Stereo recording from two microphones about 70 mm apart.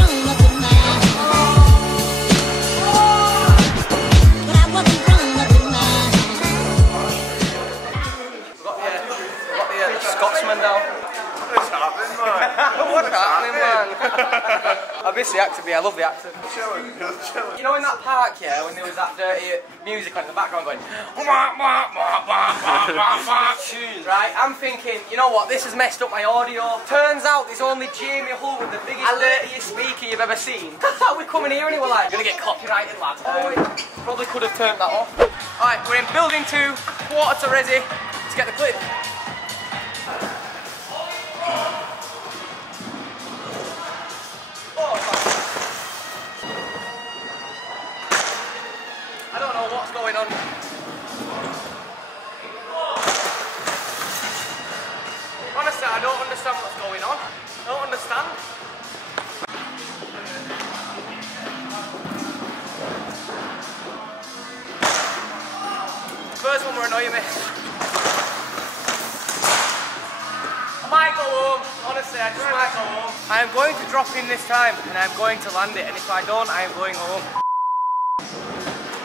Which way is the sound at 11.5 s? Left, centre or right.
Centre.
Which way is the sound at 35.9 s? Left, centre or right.
Centre.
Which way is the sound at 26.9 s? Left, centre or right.
Centre.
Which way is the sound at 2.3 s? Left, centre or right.
Centre.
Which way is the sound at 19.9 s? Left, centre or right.
Centre.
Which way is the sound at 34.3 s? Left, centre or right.
Left.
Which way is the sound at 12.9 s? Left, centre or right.
Centre.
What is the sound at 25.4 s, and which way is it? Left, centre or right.
Speech, centre.